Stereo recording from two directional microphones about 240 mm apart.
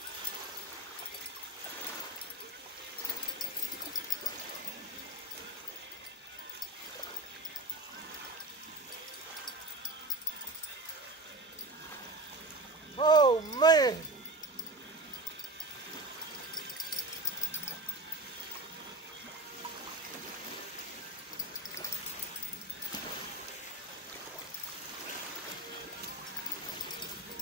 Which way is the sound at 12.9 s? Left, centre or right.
Centre.